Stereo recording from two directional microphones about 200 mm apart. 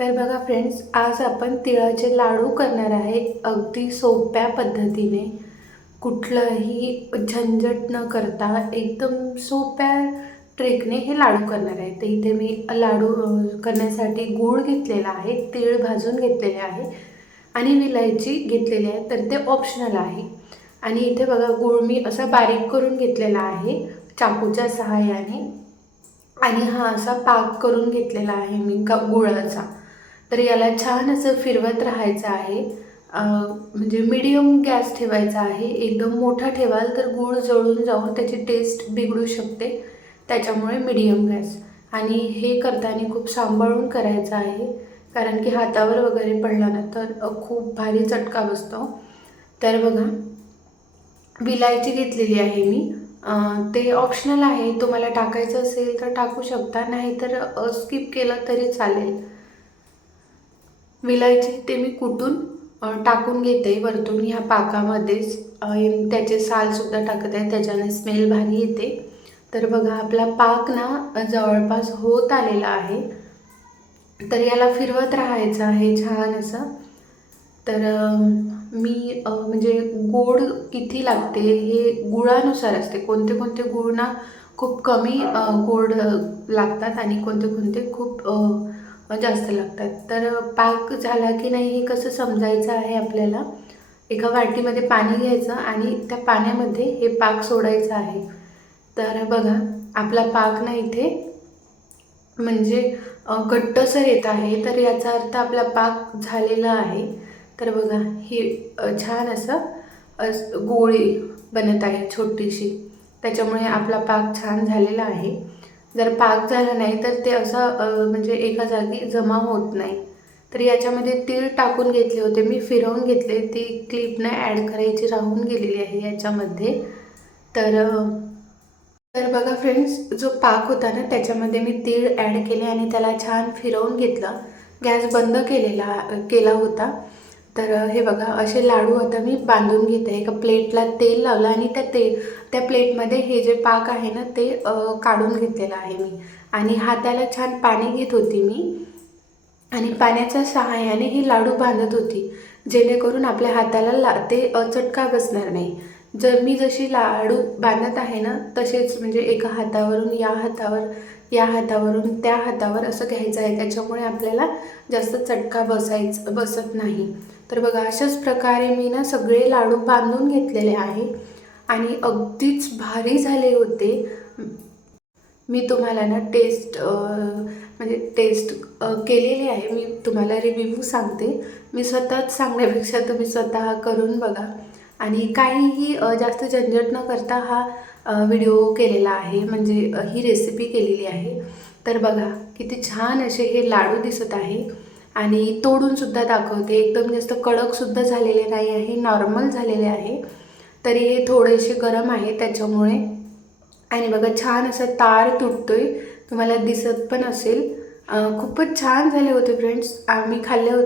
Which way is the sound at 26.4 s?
10° left (ahead or behind).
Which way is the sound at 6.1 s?
10° left (ahead or behind).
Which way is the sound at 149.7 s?
10° left (ahead or behind).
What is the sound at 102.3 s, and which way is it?
A woman's voice, 5° left (ahead or behind).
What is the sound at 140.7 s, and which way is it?
A woman's voice, 10° left (ahead or behind).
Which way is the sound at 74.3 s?
10° left (ahead or behind).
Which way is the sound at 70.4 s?
5° left (ahead or behind).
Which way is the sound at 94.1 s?
5° left (ahead or behind).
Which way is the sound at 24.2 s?
10° left (ahead or behind).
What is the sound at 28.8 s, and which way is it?
A man's voice, 10° left (ahead or behind).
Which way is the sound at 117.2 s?
10° left (ahead or behind).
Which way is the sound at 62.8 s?
5° left (ahead or behind).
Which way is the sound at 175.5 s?
15° left (ahead or behind).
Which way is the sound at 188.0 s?
10° left (ahead or behind).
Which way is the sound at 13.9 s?
10° left (ahead or behind).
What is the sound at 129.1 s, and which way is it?
A woman's voice, 15° left (ahead or behind).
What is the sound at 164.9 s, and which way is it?
A woman's voice, 15° left (ahead or behind).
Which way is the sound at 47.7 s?
10° left (ahead or behind).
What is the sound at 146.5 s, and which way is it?
A woman's voice, 10° left (ahead or behind).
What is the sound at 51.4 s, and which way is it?
A woman's voice, 10° left (ahead or behind).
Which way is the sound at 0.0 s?
10° left (ahead or behind).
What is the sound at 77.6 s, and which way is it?
A woman's voice, 10° left (ahead or behind).